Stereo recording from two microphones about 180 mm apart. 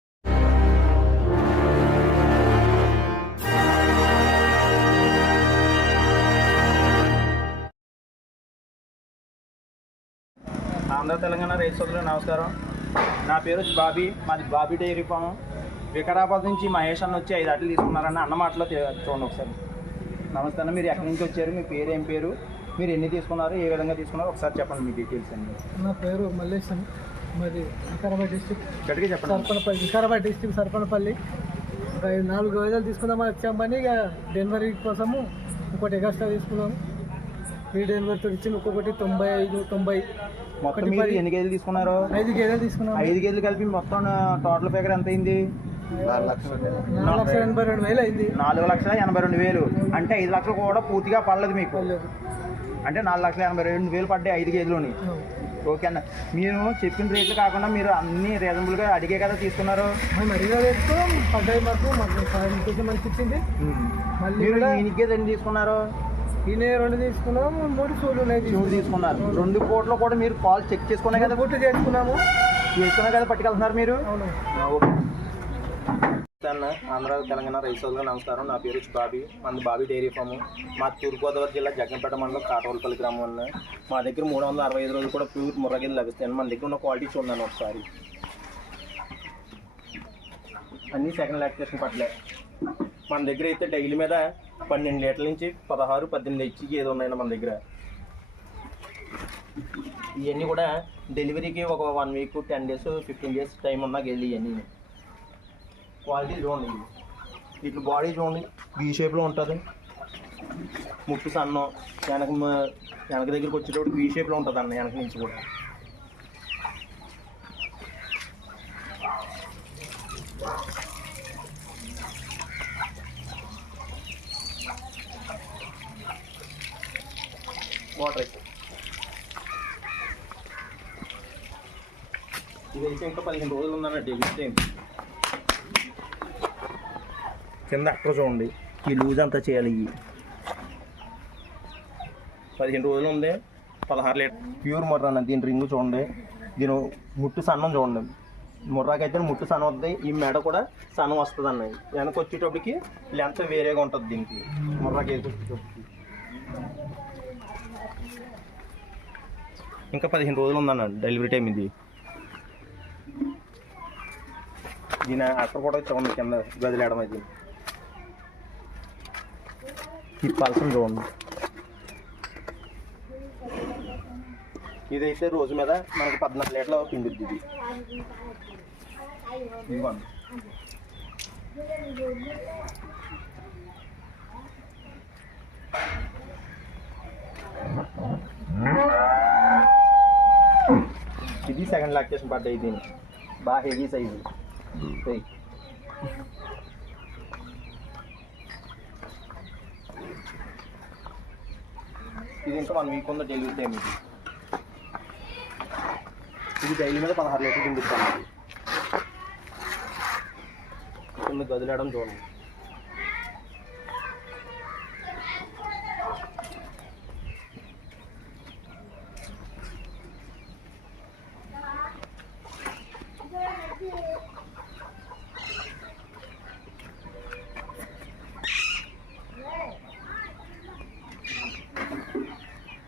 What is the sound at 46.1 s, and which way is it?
Speech, 45° left (ahead or behind).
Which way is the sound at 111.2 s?
10° right (ahead or behind).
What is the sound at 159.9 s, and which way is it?
A man's voice, 65° right (ahead or behind).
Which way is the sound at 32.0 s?
10° right (ahead or behind).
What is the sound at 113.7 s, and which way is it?
Speech, 60° right (ahead or behind).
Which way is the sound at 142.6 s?
85° right.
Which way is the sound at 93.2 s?
25° left (ahead or behind).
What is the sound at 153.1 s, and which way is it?
A man's voice, 40° right (ahead or behind).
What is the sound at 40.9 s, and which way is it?
Speech, 10° left (ahead or behind).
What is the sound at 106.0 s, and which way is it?
Speech, 5° right (ahead or behind).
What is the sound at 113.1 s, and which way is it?
Speech, 35° right (ahead or behind).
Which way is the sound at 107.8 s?
20° right (ahead or behind).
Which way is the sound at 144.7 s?
25° right (ahead or behind).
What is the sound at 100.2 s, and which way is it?
Speech, 5° right (ahead or behind).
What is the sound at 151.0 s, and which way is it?
Speech, 15° right (ahead or behind).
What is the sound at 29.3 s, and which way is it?
Speech, 5° right (ahead or behind).